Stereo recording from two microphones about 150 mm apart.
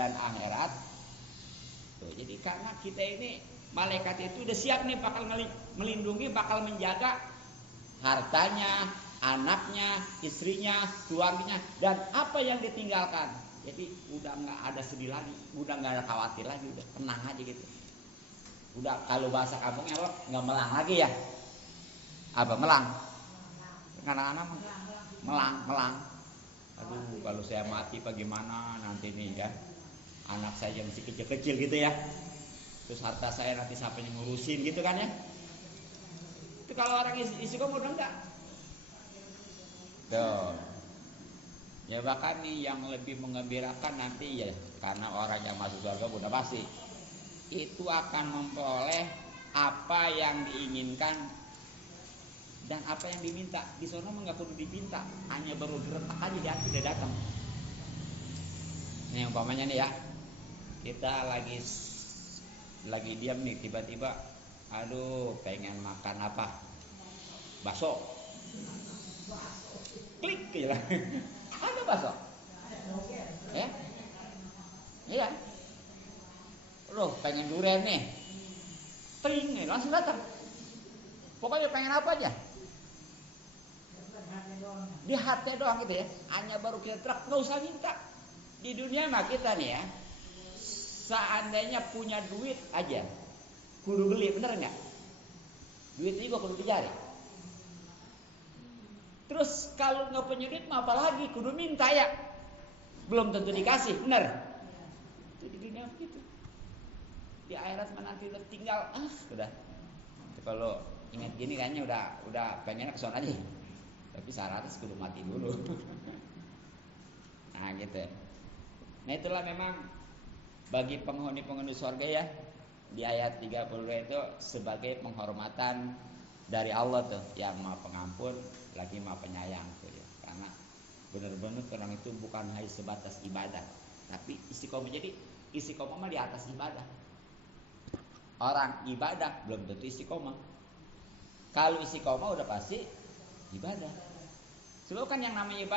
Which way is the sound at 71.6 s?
45° right (ahead or behind).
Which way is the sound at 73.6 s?
35° right (ahead or behind).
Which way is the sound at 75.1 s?
30° right (ahead or behind).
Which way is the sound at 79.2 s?
40° right (ahead or behind).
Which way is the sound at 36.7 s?
45° right (ahead or behind).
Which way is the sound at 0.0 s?
35° right (ahead or behind).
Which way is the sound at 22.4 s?
25° right (ahead or behind).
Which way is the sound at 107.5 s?
40° right (ahead or behind).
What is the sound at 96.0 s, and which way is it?
A woman's voice, 35° right (ahead or behind).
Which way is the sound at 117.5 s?
40° right (ahead or behind).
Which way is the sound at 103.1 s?
35° right (ahead or behind).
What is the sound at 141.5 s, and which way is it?
A man's voice, 35° right (ahead or behind).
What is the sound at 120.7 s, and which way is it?
A man's voice, 45° right (ahead or behind).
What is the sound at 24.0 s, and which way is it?
A man's voice, 25° right (ahead or behind).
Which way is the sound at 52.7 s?
35° right (ahead or behind).